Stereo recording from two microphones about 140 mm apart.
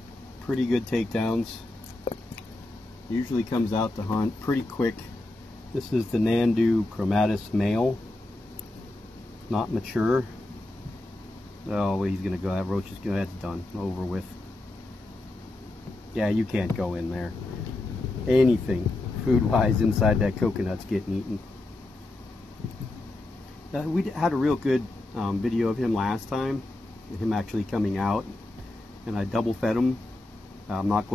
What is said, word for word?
Pretty good takedowns. Usually comes out to hunt pretty quick. This is the Nandu chromatus male. Not mature. Oh, he's gonna go. That roach is gonna. That's done. Over with. Yeah, you can't go in there. Anything food-wise inside that coconut's getting eaten. Uh, we had a real good um, video of him last time. Him actually coming out, and I double fed him. Uh, I'm not going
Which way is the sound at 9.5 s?
5° right (ahead or behind).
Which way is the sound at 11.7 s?
5° right (ahead or behind).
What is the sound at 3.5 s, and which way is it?
Speech, 20° left (ahead or behind).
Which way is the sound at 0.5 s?
5° left (ahead or behind).